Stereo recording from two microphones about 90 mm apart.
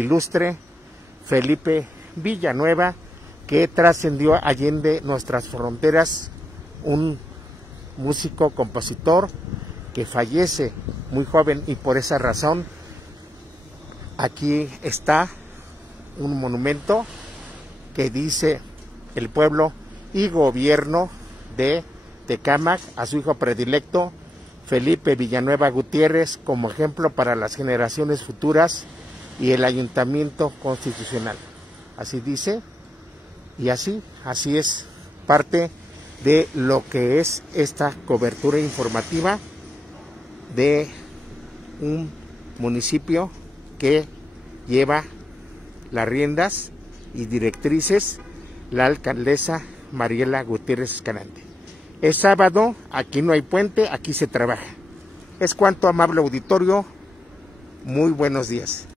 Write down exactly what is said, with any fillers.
ilustre Felipe Villanueva, que trascendió allende nuestras fronteras, un músico, compositor que fallece muy joven, y por esa razón aquí está un monumento que dice: el pueblo y gobierno de Tecámac a su hijo predilecto Felipe Villanueva Gutiérrez, como ejemplo para las generaciones futuras, y el ayuntamiento constitucional. Así dice, y así, así es parte de lo que es esta cobertura informativa de un municipio que lleva las riendas y directrices la alcaldesa Mariela Gutiérrez Escalante. Es sábado, aquí no hay puente, aquí se trabaja. Es cuanto, amable auditorio, muy buenos días.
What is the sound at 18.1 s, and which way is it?
Speech, 45° right (ahead or behind).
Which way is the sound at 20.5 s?
25° right (ahead or behind).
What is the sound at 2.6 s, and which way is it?
Speech, 30° right (ahead or behind).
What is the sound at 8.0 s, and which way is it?
Speech, 50° right (ahead or behind).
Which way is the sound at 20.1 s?
50° right (ahead or behind).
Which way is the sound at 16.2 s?
50° right (ahead or behind).